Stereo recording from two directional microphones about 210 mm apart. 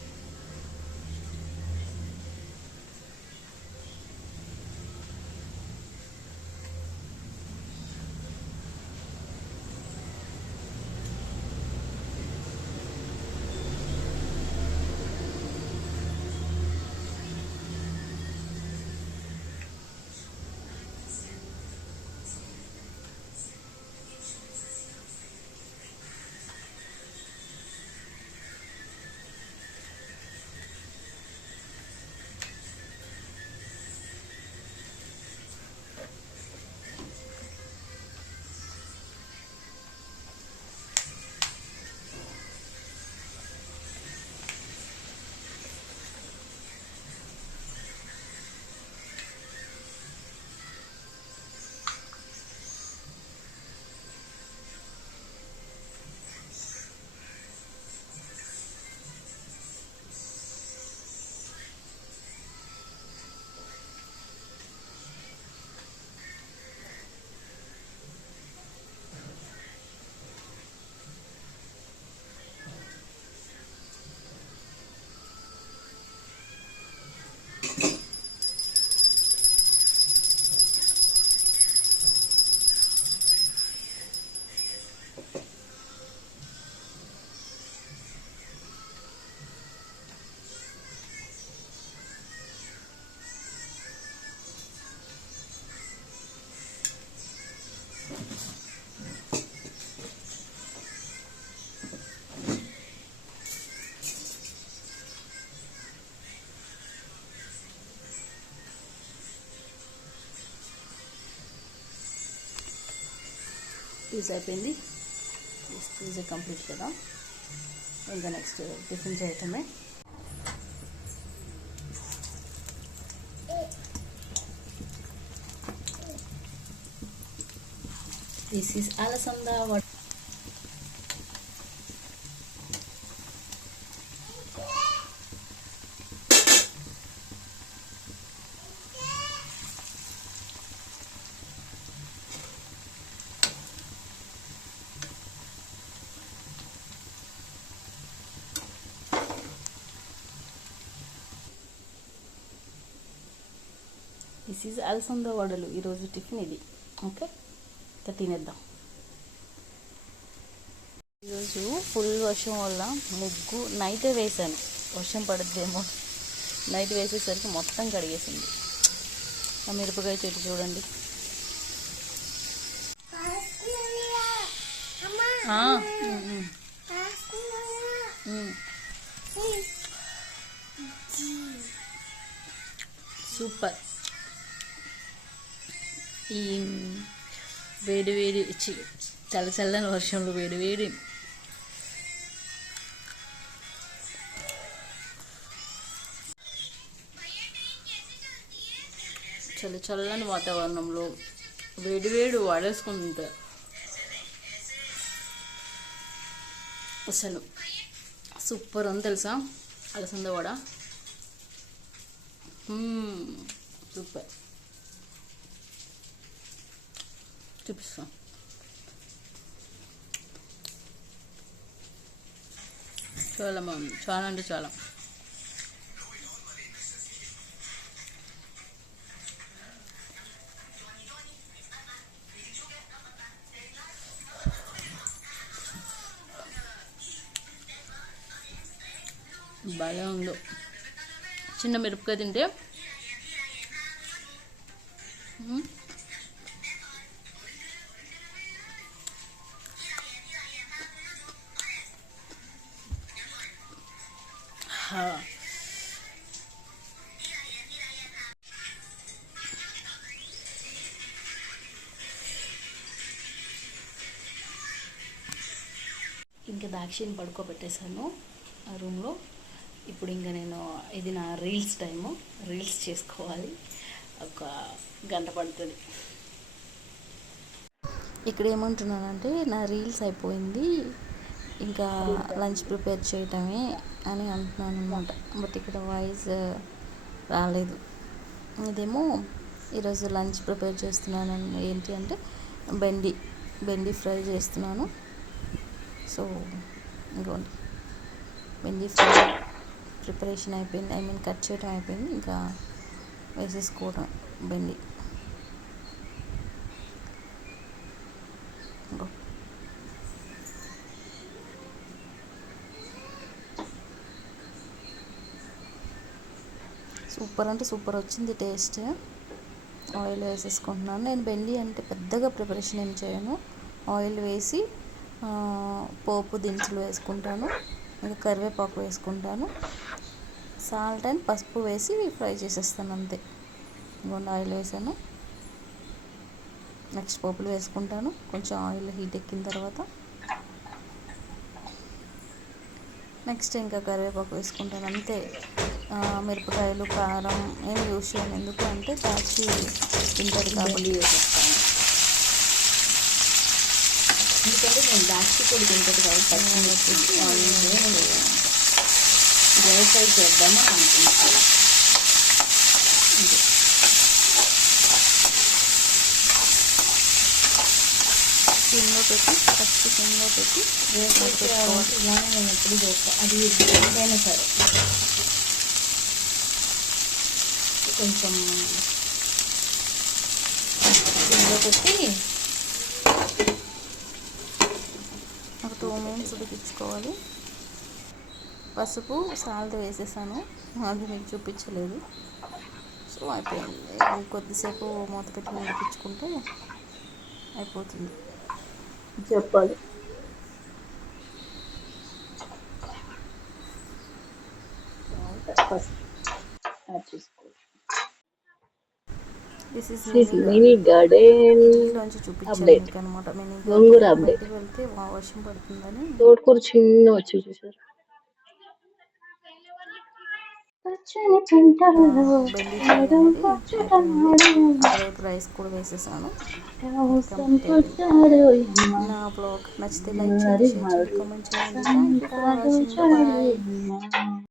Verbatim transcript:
Piece అయిపోయింది. Piece complete కదా. ఇంకా నెక్స్ట్ టిఫిన్ చేయటమే. దిస్ ఈస్ అలసంద వడ. దిస్ ఈజ్ అలసంద వడలు. ఈరోజు టిఫిన్ ఇది. ఓకే, ఇంకా తినేద్దాం. ఈరోజు ఫుల్ వర్షం వల్ల ముగ్గు నైటే వేసాను. వర్షం పడుద్దేమో నైట్ వేసేసరికి మొత్తం కడిగేసింది. ఆ మిరపకాయ చెట్టు చూడండి. సూపర్. ఈ వేడి వేడి ఇచ్చి చల్ల చల్లని వర్షంలో వేడి వేడి చల్ల చల్లని వాతావరణంలో వేడి వేడి వాడేసుకుంటే అసలు సూపర్ అని తెలుసా. అలసంద వడ సూపర్. చూపిస్తాం. చాలా బాగుంది, చాలా అంటే చాలా. బాగా ఉందో. చిన్న మిరపకాయ తింటే ఇంకా దాక్షిని పడుకోబెట్టేశాను ఆ రూమ్లో. ఇప్పుడు ఇంకా నేను ఇది నా రీల్స్ టైము, రీల్స్ చేసుకోవాలి. ఒక గంట పడుతుంది. ఇక్కడ ఏమంటున్నానంటే నా రీల్స్ అయిపోయింది, ఇంకా లంచ్ ప్రిపేర్ చేయటమే అని అంటున్నాను అనమాట. బట్ ఇక్కడ వాయిస్ రాలేదు. ఇదేమో ఈరోజు లంచ్ ప్రిపేర్ చేస్తున్నాను. ఏంటి అంటే బెండి బెండి ఫ్రై చేస్తున్నాను. సో ఇంకోండి బెండి ఫ్రై ప్రిపరేషన్ అయిపోయింది, ఐ మీన్ కట్ చేయడం అయిపోయింది. ఇంకా వేసేసుకోవడం బెండి. సూపర్ అంటే సూపర్ వచ్చింది టేస్ట్. ఆయిల్ వేసేసుకుంటున్నాను. నేను బెండి అంటే పెద్దగా ప్రిపరేషన్ ఏం చేయను. ఆయిల్ వేసి పోపు దినుసులు వేసుకుంటాను, ఇంకా కరివేపాకు వేసుకుంటాను, సాల్ట్ అండ్ పసుపు వేసి ఫ్రై చేసేస్తాను అంతే. ఇంకొంచెం ఆయిల్ వేసాను. నెక్స్ట్ పోపులు వేసుకుంటాను. కొంచెం ఆయిల్ హీట్ ఎక్కిన తర్వాత నెక్స్ట్ ఇంకా కరివేపాకు వేసుకుంటాను అంతే. మిరపకాయలు కారం ఏం యూస్ చేయను, ఎందుకు అంటే దాచి తింటారు కాబట్టి వేసేస్తాను. ఎందుకంటే నేను దాచి పొడి తింటుంది కాబట్టి ఆయిల్ డ్రై ఫ్రై చేద్దామని అనుకుంటున్నాను. సిమ్లో పెట్టి ఫస్ట్ సిమ్లో పెట్టి రేపు ఇలానే నేను ఎప్పుడు చేస్తాను. అది ఎంతైనా సరే కొంచెం సిమ్లో పెట్టి ఒక టూ మినిట్స్ ఉడికించుకోవాలి. పసుపు సాల్ట్ వేసేసాను, అది మీకు చూపించలేదు. సో అయిపోయింది. కొద్దిసేపు మూత పెట్టి ఉడికించుకుంటే అయిపోతుంది. చెప్పాలి మినీ గార్డెన్ చూపించాను అనమాట. వెళ్తే వర్షం పడుతుందని తోటకూర చిన్న వచ్చి చూసారు. రైస్ కూడా వేసేసాను. నా బ్లాగ్ నచ్చితే లైక్ చేయండి, కామెంట్ చేయండి.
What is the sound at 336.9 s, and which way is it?
A woman's voice, 15° right (ahead or behind).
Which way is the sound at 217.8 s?
Centre (ahead or behind).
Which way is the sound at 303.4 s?
20° right (ahead or behind).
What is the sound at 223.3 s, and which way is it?
Speech, centre (ahead or behind).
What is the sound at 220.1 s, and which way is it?
Finger snapping, centre (ahead or behind).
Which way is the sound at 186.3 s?
Centre (ahead or behind).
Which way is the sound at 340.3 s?
Centre (ahead or behind).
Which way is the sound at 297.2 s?
15° right (ahead or behind).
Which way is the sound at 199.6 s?
Centre (ahead or behind).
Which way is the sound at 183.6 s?
Centre (ahead or behind).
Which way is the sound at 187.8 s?
Centre (ahead or behind).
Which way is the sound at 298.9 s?
Centre (ahead or behind).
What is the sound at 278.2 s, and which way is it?
A woman's voice, 20° right (ahead or behind).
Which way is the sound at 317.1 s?
15° right (ahead or behind).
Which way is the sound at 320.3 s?
15° right (ahead or behind).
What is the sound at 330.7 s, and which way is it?
A woman's voice, 15° right (ahead or behind).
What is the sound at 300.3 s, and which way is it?
A woman's voice, 20° right (ahead or behind).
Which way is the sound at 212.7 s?
Centre (ahead or behind).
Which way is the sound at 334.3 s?
20° right (ahead or behind).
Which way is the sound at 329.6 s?
Centre (ahead or behind).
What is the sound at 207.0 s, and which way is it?
Speech, centre (ahead or behind).